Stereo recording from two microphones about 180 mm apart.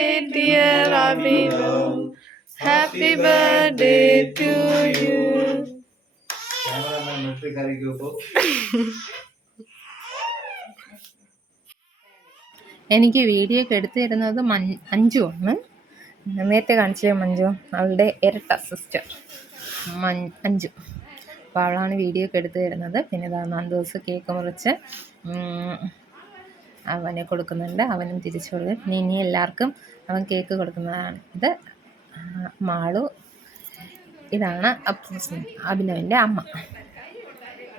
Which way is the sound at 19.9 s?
15° right (ahead or behind).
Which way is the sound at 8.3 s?
5° left (ahead or behind).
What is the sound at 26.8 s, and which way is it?
Speech, 20° right (ahead or behind).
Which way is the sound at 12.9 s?
15° right (ahead or behind).